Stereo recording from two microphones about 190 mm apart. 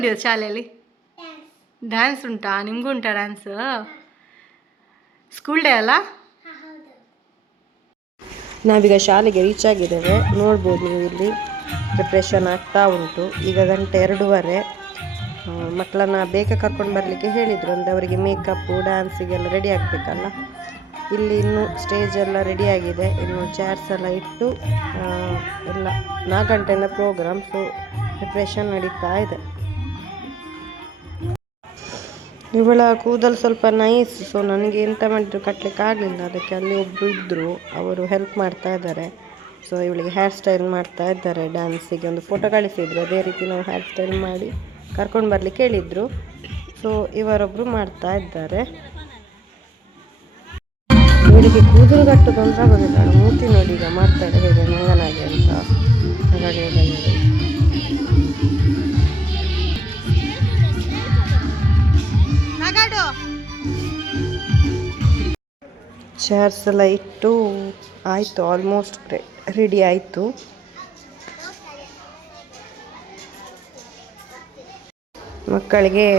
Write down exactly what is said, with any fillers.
ಶಾಲೆಯಲ್ಲಿ ಡ್ಯಾನ್ಸ್ ಉಂಟಾ? ನಿಮಗೂ ಉಂಟಾ ಡ್ಯಾನ್ಸ್? ಸ್ಕೂಲ್ ಡೇ ಅಲ್ಲ? ನಾವೀಗ ಶಾಲೆಗೆ ರೀಚ್ ಆಗಿದ್ದೇವೆ. ನೋಡ್ಬೋದು ನೀವು, ಇಲ್ಲಿ ಪ್ರಿಪ್ರೇಷನ್ ಆಗ್ತಾ ಉಂಟು. ಈಗ ಗಂಟೆ ಎರಡೂವರೆ. ಮಕ್ಕಳನ್ನ ಬೇಗ ಕರ್ಕೊಂಡು ಬರಲಿಕ್ಕೆ ಹೇಳಿದರು, ಅಂದರೆ ಅವರಿಗೆ ಮೇಕಪ್ಪು ಡ್ಯಾನ್ಸಿಗೆಲ್ಲ ರೆಡಿ ಆಗಬೇಕಲ್ಲ. ಇಲ್ಲಿ ಇನ್ನೂ ಸ್ಟೇಜ್ ಎಲ್ಲ ರೆಡಿ ಆಗಿದೆ, ಇನ್ನು ಚೇರ್ಸ್ ಎಲ್ಲ ಇಟ್ಟು ಎಲ್ಲ ನಾಲ್ಕು ಗಂಟೆಯಿಂದ ಪ್ರೋಗ್ರಾಮ್. ಸೊ ಪ್ರಿಪ್ರೇಷನ್ ನಡೀತಾ ಇದೆ. ಇವಳ ಕೂದಲು ಸ್ವಲ್ಪ ನೈಸ್, ಸೊ ನನಗೆ ಎಂತ ಮಾಡಿದ್ರು ಕಟ್ಟಲಿಕ್ಕೆ ಆಗಲಿಲ್ಲ. ಅದಕ್ಕೆ ಅಲ್ಲಿ ಒಬ್ಬರು ಇದ್ದರು, ಅವರು ಹೆಲ್ಪ್ ಮಾಡ್ತಾ ಇದ್ದಾರೆ. ಸೊ ಇವಳಿಗೆ ಹೇರ್ ಸ್ಟೈಲ್ ಮಾಡ್ತಾ ಇದ್ದಾರೆ. ಡ್ಯಾನ್ಸಿಗೆ ಒಂದು ಫೋಟೋ ಕಳಿಸಿದ್ರು, ಅದೇ ರೀತಿ ನಾವು ಹೇರ್ ಸ್ಟೈಲ್ ಮಾಡಿ ಕರ್ಕೊಂಡು ಬರಲಿಕ್ಕೆ ಹೇಳಿದರು. ಸೊ ಇವರೊಬ್ಬರು ಮಾಡ್ತಾ ಇದ್ದಾರೆ. ಇವಳಿಗೆ ಕೂದಲು ಕಟ್ಟೋದು ಅಂತ ಆಗೋದಿಲ್ಲ. ಮೂತಿ ನೋಡಿ ಈಗ ಮಾಡ್ತಾ ಇದ್ದಾರೆ ಹೇಗೆ ನಂಗನಾಗೆ ಅಂತ. ಹಾಗಾಗಿ ಚೇರ್ಸ್ ಎಲ್ಲ ಇಟ್ಟು ಆಯಿತು, ಆಲ್ಮೋಸ್ಟ್ ರೆಡಿ ಆಯಿತು. ಮಕ್ಕಳಿಗೆ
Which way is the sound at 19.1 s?
15° right (ahead or behind).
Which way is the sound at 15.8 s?
15° right (ahead or behind).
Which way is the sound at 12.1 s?
15° right (ahead or behind).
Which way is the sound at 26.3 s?
20° right (ahead or behind).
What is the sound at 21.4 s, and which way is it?
Speech, 15° right (ahead or behind).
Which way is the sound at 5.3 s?
5° left (ahead or behind).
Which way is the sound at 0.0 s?
5° left (ahead or behind).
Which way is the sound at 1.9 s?
10° left (ahead or behind).